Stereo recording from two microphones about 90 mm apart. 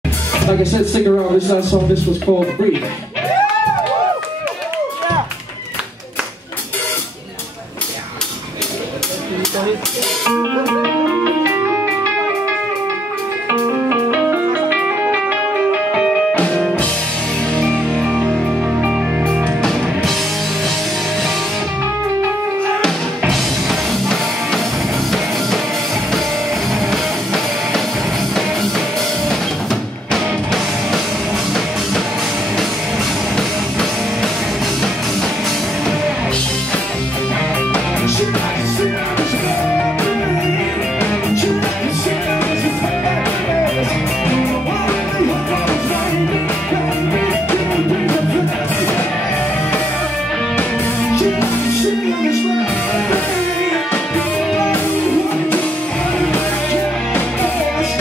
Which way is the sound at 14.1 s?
25° right (ahead or behind).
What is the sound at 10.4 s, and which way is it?
Music, 35° right (ahead or behind).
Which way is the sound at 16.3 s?
10° left (ahead or behind).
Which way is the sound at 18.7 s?
10° right (ahead or behind).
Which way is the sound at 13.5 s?
35° right (ahead or behind).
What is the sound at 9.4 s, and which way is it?
Music, 5° left (ahead or behind).